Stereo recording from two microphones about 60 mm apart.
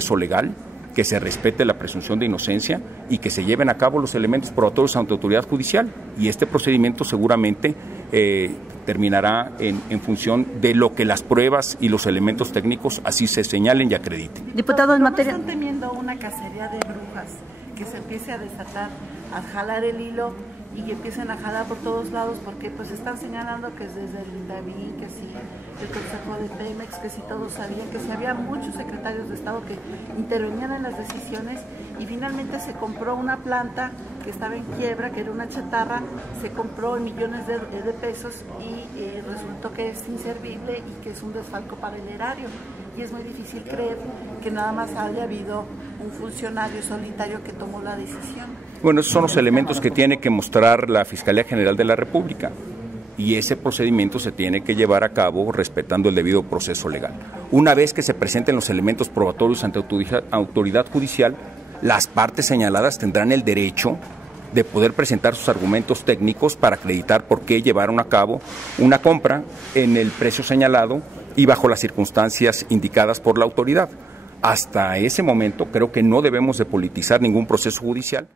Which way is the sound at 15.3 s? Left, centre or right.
Right.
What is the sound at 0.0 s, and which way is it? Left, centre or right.
Speech, right.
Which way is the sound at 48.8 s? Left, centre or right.
Right.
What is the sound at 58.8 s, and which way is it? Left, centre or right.
Speech, right.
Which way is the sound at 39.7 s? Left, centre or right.
Right.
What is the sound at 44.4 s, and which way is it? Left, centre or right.
A man's voice, right.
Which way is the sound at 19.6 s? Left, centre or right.
Right.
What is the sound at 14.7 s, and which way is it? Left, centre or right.
A woman's voice, left.